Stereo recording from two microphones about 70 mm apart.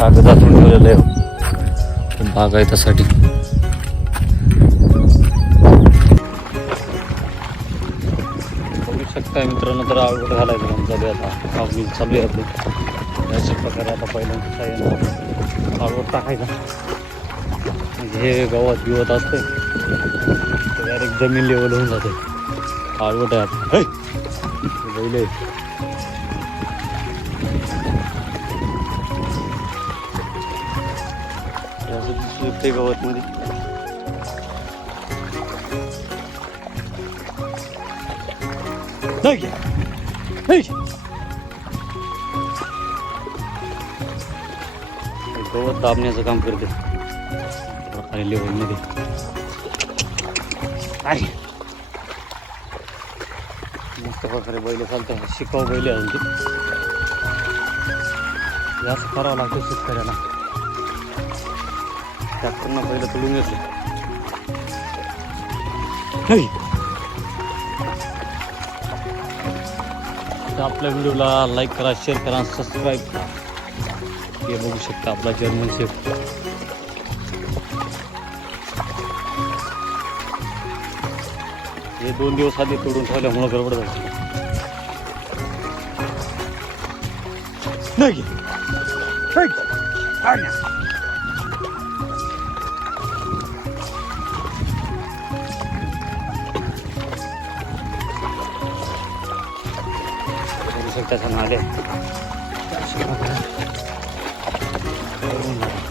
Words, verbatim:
कागदातून ठेवलेलं आहे बागायतासाठी. बघू शकता मित्रांनो, तर आवड घालायचं काम चालू आहे आता. आवडी चालू आहे आपली अशा प्रकारे. आता पहिल्यांदा आवड टाकायचा, हे गावात बिवत असते डायरेक्ट जमीन लेवल होऊन जाते. आवड आहे आता बैल ते गावात मध्ये. गवत दाबण्याचं काम करते आणि लेवल मध्ये. मस्त प्रकारे बैल चालतात. शिकाऊ बैल आहे ती, जास्त करावं लागतं शेतकऱ्याला. ट्रॅक्टरनं पहिलं तुडून घेतलं. आपल्या व्हिडिओला लाईक करा, शेअर करा, सबस्क्राईब करा. हे बघू शकता आपला जर्मन शेफ. हे दोन दिवस आधी तोडून ठेवल्यामुळं गडबड झाली. नाही बघू शकता नाले.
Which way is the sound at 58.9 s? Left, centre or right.
Right.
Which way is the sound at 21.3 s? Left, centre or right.
Centre.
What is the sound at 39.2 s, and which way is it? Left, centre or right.
Speech, centre.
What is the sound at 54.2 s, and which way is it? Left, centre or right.
Speech, right.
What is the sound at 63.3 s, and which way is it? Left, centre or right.
Speech, centre.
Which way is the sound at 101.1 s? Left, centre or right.
Right.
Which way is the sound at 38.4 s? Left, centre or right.
Centre.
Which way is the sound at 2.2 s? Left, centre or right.
Centre.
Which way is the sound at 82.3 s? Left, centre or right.
Centre.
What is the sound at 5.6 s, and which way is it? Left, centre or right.
Music, centre.